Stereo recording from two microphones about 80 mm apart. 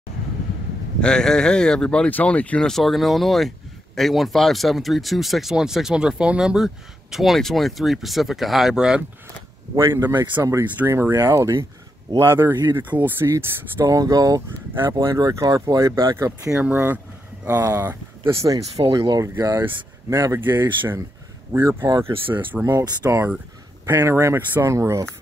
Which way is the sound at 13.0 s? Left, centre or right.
Right.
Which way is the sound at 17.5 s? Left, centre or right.
Right.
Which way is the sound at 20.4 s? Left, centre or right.
Right.